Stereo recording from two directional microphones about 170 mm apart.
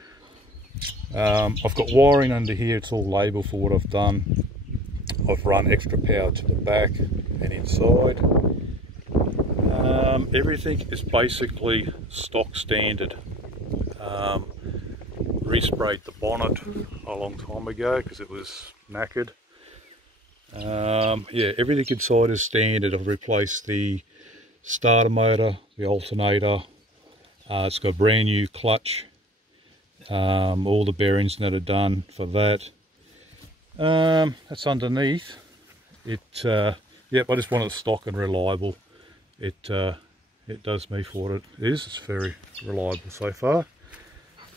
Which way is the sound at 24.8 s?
45° right (ahead or behind).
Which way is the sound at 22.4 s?
40° right (ahead or behind).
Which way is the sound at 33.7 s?
30° right (ahead or behind).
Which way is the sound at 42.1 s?
5° right (ahead or behind).